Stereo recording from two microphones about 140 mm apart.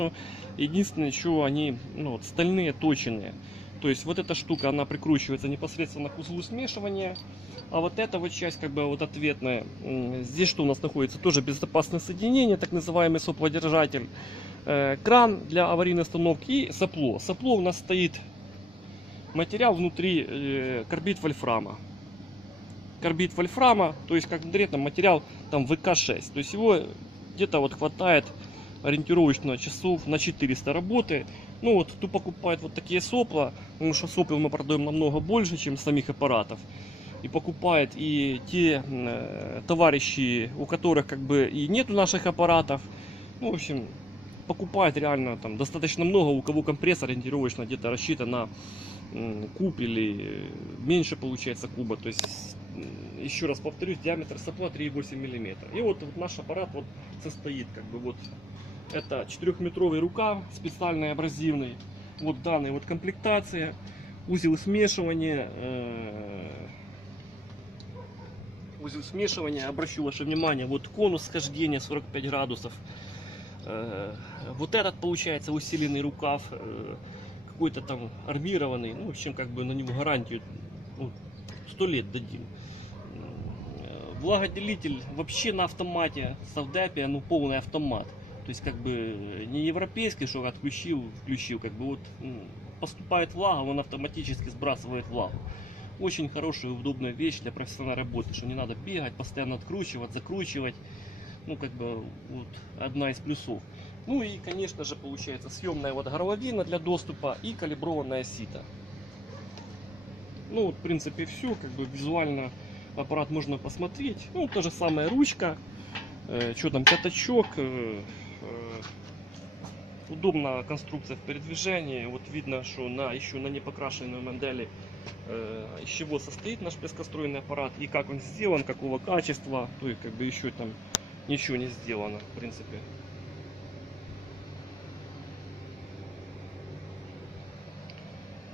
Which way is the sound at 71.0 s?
35° left (ahead or behind).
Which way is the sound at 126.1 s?
Centre (ahead or behind).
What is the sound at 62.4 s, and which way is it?
Speech, 50° left (ahead or behind).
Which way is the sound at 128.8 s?
35° left (ahead or behind).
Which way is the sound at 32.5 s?
40° left (ahead or behind).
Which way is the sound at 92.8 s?
65° left (ahead or behind).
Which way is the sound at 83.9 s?
65° left (ahead or behind).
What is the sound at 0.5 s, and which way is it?
Speech, 40° left (ahead or behind).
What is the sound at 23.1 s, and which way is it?
Speech, 40° left (ahead or behind).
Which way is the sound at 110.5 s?
60° left (ahead or behind).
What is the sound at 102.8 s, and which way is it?
Speech, 90° left.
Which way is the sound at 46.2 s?
45° left (ahead or behind).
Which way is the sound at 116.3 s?
25° left (ahead or behind).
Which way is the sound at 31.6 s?
65° left (ahead or behind).